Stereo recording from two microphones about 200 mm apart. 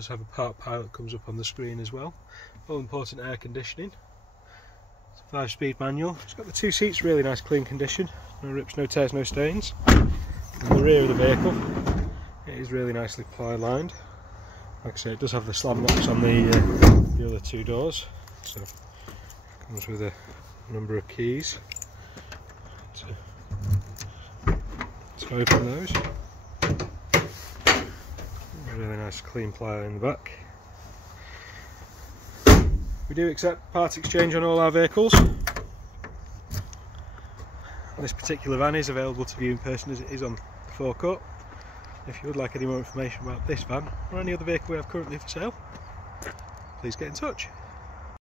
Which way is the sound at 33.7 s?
25° right (ahead or behind).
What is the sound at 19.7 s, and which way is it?
Speech, 10° right (ahead or behind).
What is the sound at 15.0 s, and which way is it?
Speech, 90° right.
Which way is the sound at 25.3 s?
35° right (ahead or behind).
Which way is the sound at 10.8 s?
30° right (ahead or behind).